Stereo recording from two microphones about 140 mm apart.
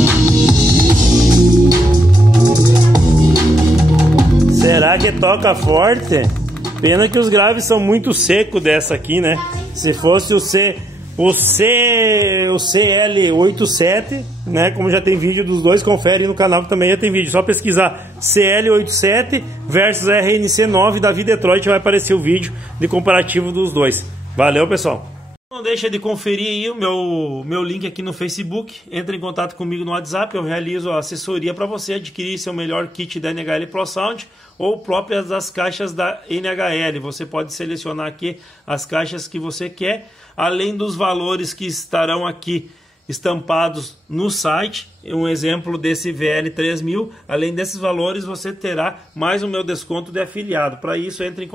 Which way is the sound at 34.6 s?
Centre (ahead or behind).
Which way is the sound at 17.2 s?
15° right (ahead or behind).